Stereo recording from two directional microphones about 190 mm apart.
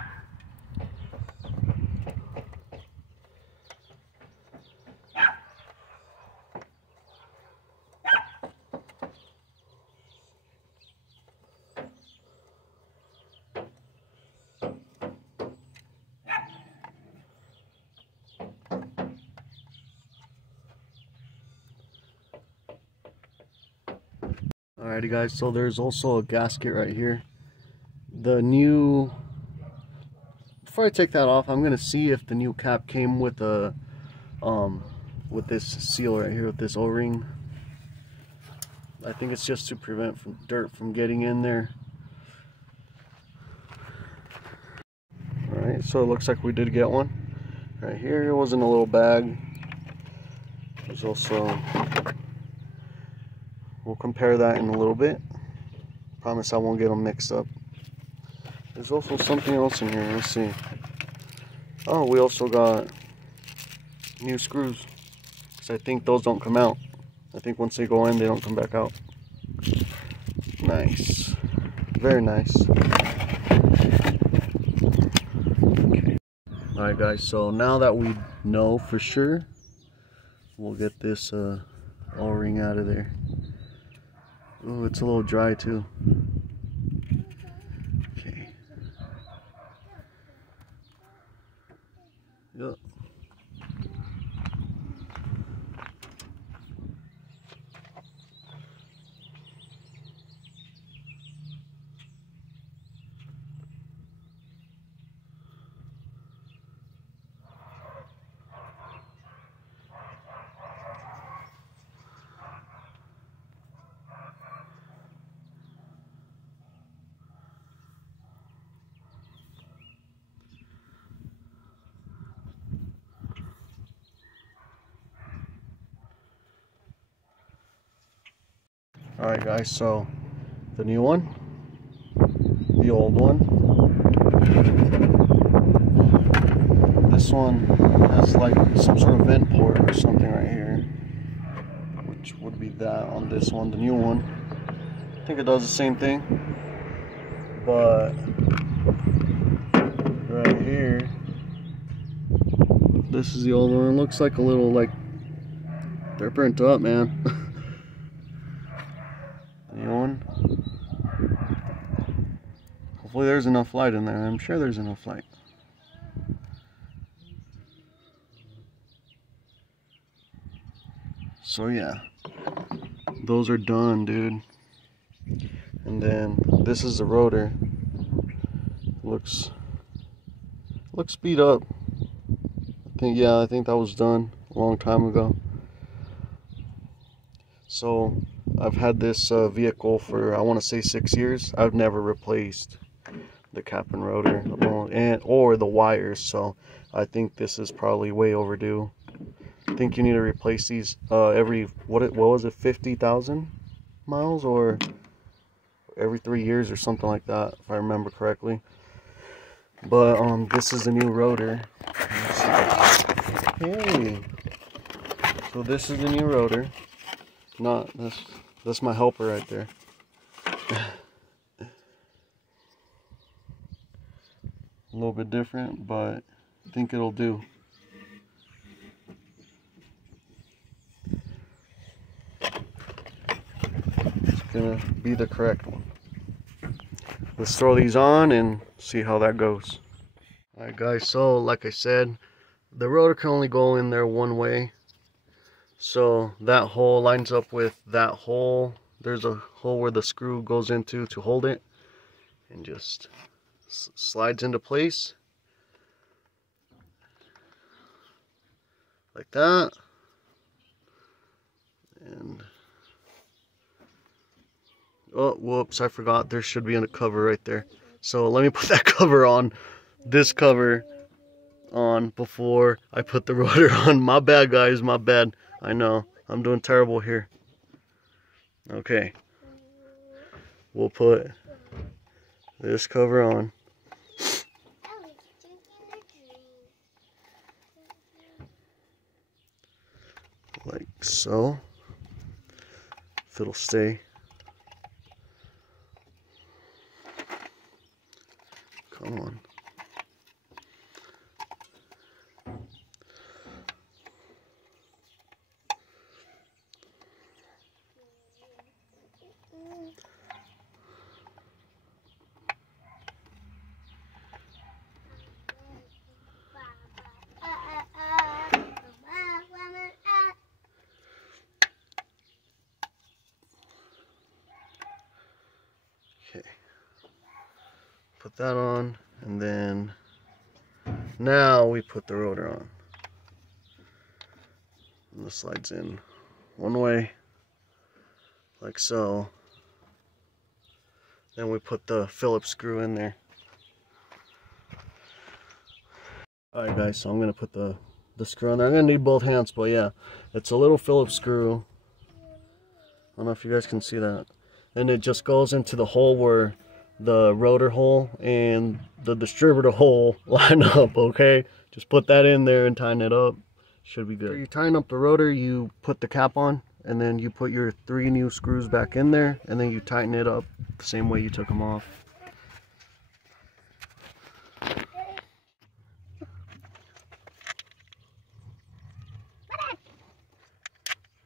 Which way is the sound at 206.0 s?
10° right (ahead or behind).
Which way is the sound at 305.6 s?
25° right (ahead or behind).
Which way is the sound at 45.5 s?
10° right (ahead or behind).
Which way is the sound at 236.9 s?
Centre (ahead or behind).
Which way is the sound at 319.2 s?
40° left (ahead or behind).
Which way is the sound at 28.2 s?
25° left (ahead or behind).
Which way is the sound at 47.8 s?
5° right (ahead or behind).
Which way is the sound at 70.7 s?
5° right (ahead or behind).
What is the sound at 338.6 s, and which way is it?
Speech, 5° right (ahead or behind).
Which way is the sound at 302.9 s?
25° right (ahead or behind).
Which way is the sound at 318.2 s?
35° right (ahead or behind).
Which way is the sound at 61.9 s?
15° right (ahead or behind).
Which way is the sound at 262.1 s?
Centre (ahead or behind).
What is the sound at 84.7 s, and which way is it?
Speech, 20° left (ahead or behind).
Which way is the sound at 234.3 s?
Centre (ahead or behind).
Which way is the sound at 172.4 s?
65° right (ahead or behind).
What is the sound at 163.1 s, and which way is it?
Speech, 5° right (ahead or behind).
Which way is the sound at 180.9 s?
5° right (ahead or behind).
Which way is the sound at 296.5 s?
25° right (ahead or behind).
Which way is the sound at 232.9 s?
40° right (ahead or behind).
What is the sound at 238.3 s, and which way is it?
Speech, centre (ahead or behind).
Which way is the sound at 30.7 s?
30° left (ahead or behind).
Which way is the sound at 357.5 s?
35° left (ahead or behind).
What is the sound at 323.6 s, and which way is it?
Horse, 30° right (ahead or behind).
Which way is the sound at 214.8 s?
15° right (ahead or behind).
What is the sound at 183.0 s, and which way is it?
Speech, 5° right (ahead or behind).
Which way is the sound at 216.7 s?
35° right (ahead or behind).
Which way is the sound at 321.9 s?
25° right (ahead or behind).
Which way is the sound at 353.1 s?
30° left (ahead or behind).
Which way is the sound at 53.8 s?
10° right (ahead or behind).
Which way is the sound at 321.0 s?
30° right (ahead or behind).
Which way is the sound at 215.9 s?
25° right (ahead or behind).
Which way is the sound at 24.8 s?
20° left (ahead or behind).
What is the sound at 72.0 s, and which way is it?
Speech, 15° right (ahead or behind).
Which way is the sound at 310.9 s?
25° right (ahead or behind).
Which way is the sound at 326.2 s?
20° right (ahead or behind).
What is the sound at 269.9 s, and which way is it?
Speech, 5° right (ahead or behind).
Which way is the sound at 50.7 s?
10° right (ahead or behind).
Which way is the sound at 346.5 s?
30° left (ahead or behind).